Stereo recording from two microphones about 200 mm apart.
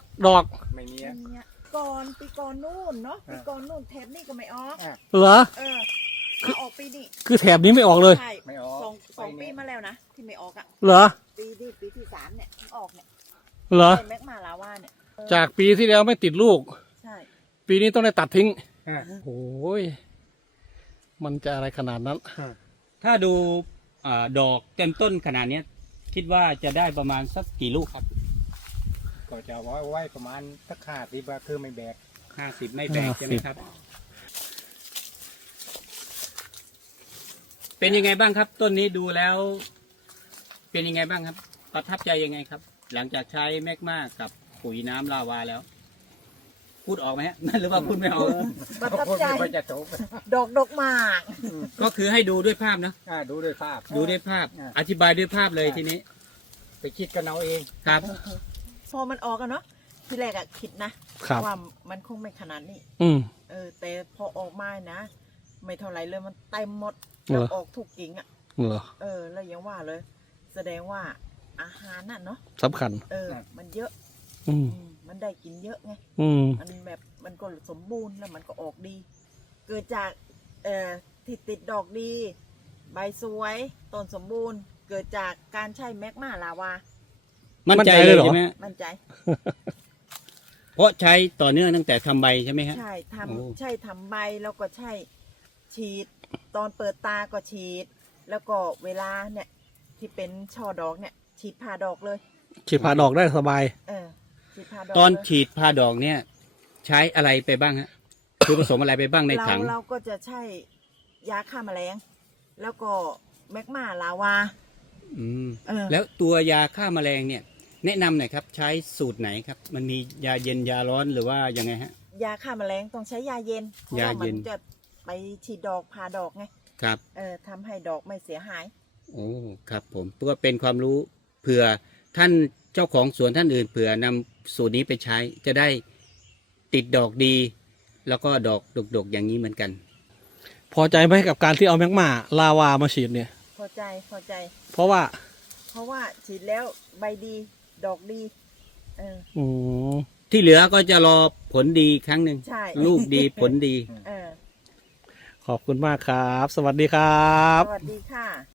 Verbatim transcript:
ดอกไม่มีก่อนปีก่อนนู่นเนาะปีก่อนนู่นแถบนี่ก็ไม่ออกเหรอเออคือออกปีนี้คือแถบนี้ไม่ออกเลยใช่ไม่ออกสองสองปีมาแล้วนะที่ไม่ออกอ่ะเหรอปีที่ปีที่สามเนี่ยออกเนี่ยเหรอแม็กมาลาว่าเนี่ยจากปีที่แล้วไม่ติดลูกใช่ปีนี้ต้องได้ตัดทิ้งโอ้ยมันจะอะไรขนาดนั้นถ้าดูอ่าดอกเต็มต้นขนาดนี้คิดว่าจะได้ประมาณสักกี่ลูกครับก็จะไว้ไว้ประมาณสักห้าสิบคือไม่แบกห้าสิบไม่แบกใช่ไหมครับเป็นยังไงบ้างครับต้นนี้ดูแล้วเป็นยังไงบ้างครับประทับใจยังไงครับหลังจากใช้แมกมากับปุ๋ยน้ำลาวาแล้วพูดออกไหมฮะหรือว่าพูดไม่ออกประทับใจดอกดอกมากก็คือให้ดูด้วยภาพนะดูด้วยภาพดูด้วยภาพอธิบายด้วยภาพเลยทีนี้ไปคิดกันเอาเองครับพอมันออกกันเนาะที่แรกอะคิดนะว่ามันคงไม่ขนาดนี้อืมเออแต่พอออกมานะไม่เท่าไรเลยมันเต็มหมดแล้วออกทุกกิ่งอ่ะเออแล้วยังว่าเลยแสดงว่าอาหารน่ะเนาะสำคัญเออมันเยอะอืมมันได้กินเยอะไงอืมมันแบบมันก็สมบูรณ์แล้วมันก็ออกดีเกิดจากเอ่อที่ติดดอกดีใบสวยต้นสมบูรณ์เกิดจากการใช้แมกมาลาวามั่นใจเลยเหรอมั่นใจเพราะใช้ต่อเนื่องตั้งแต่ทำใบใช่ไหมฮะใช่ทำใช่ทำใบแล้วก็ใช่ฉีดตอนเปิดตาก็ฉีดแล้วก็เวลาเนี่ยที่เป็นช่อดอกเนี่ยฉีดผ่าดอกเลยฉีดผ่าดอกได้สบายเออฉีดผ่าดอกตอนฉีดผ่าดอกเนี่ยใช้อะไรไปบ้างฮะคือผสมอะไรไปบ้างในถังเราเราก็จะใช้ยาฆ่าแมลงแล้วก็แมกมาลาวาอืมแล้วตัวยาฆ่าแมลงเนี่ยแนะนำหน่อยครับใช้สูตรไหนครับมันมียาเย็นยาร้อนหรือว่ายังไงฮะยาฆ่าแมลงต้องใช้ยาเย็นยาเย็นจะไปฉีดดอกผ่าดอกไงครับเออทำให้ดอกไม่เสียหายโอ้ครับผมเพื่อเป็นความรู้เผื่อท่านเจ้าของสวนท่านอื่นเผื่อนำสูตรนี้ไปใช้จะได้ติดดอกดีแล้วก็ดอกดกๆอย่างนี้เหมือนกันพอใจไหมกับการที่เอาแมกมาลาวามาฉีดเนี่ยพอใจพอใจเพราะว่าเพราะว่าฉีดแล้วใบดีดอกดีเอออือที่เหลือก็จะรอผลดีครั้งหนึ่งใช่ลูกดีผลดีเออขอบคุณมากครับสวัสดีครับสวัสดีค่ะ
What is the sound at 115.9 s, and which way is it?
A man's voice, 45° left (ahead or behind).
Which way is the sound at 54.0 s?
65° left (ahead or behind).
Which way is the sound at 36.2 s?
35° left (ahead or behind).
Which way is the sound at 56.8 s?
25° left (ahead or behind).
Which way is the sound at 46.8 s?
65° left (ahead or behind).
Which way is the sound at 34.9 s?
35° left (ahead or behind).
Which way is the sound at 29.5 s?
35° left (ahead or behind).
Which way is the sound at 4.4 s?
5° right (ahead or behind).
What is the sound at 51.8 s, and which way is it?
Speech, 65° left (ahead or behind).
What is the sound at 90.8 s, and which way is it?
Speech, 35° left (ahead or behind).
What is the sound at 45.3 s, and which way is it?
Speech, 65° left (ahead or behind).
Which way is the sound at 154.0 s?
10° right (ahead or behind).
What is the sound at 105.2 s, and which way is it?
Speech, 40° left (ahead or behind).